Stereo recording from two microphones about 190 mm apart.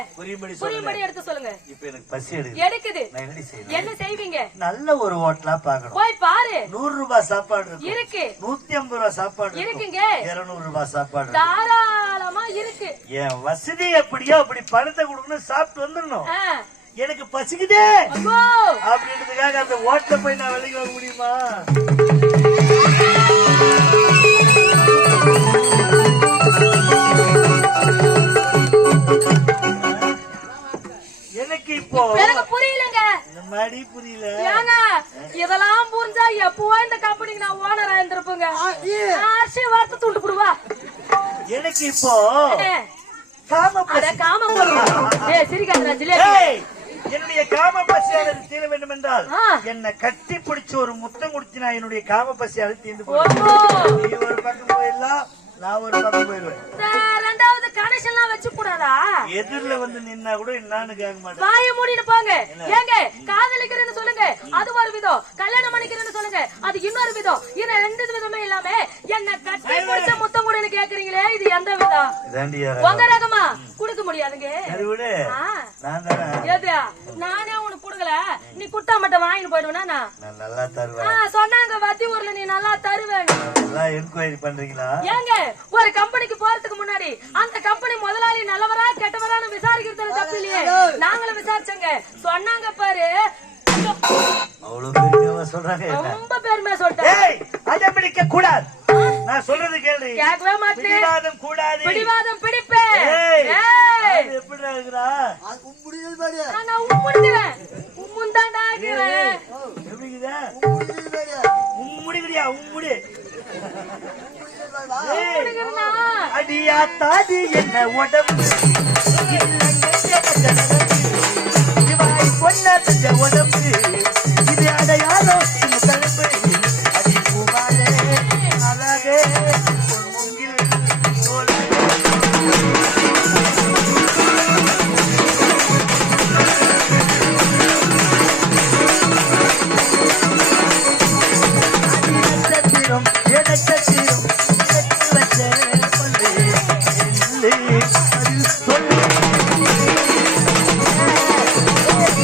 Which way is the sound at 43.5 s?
5° left (ahead or behind).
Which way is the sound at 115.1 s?
10° left (ahead or behind).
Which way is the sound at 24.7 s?
10° left (ahead or behind).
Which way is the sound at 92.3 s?
5° left (ahead or behind).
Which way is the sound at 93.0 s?
20° left (ahead or behind).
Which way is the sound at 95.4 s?
5° left (ahead or behind).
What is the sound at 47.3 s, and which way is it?
A man's voice, 5° left (ahead or behind).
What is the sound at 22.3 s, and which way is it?
Music, 20° left (ahead or behind).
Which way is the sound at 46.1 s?
Centre (ahead or behind).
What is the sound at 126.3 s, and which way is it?
Music, 15° left (ahead or behind).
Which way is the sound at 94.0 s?
10° left (ahead or behind).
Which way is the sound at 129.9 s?
20° left (ahead or behind).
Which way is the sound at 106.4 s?
5° left (ahead or behind).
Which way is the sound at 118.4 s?
5° left (ahead or behind).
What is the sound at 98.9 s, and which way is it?
Music, 10° left (ahead or behind).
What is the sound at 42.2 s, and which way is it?
Speech, 5° left (ahead or behind).